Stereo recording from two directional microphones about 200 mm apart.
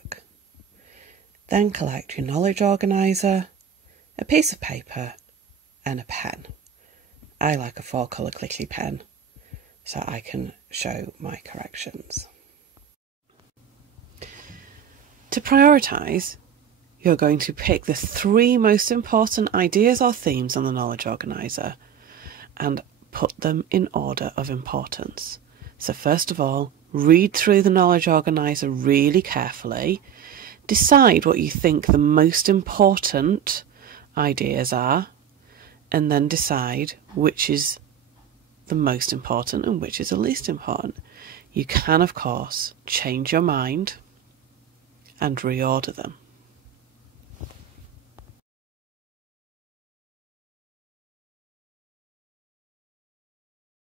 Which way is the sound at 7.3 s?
40° right (ahead or behind).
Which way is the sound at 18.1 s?
45° right (ahead or behind).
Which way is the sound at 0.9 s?
40° right (ahead or behind).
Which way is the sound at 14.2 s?
40° right (ahead or behind).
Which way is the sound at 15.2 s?
45° right (ahead or behind).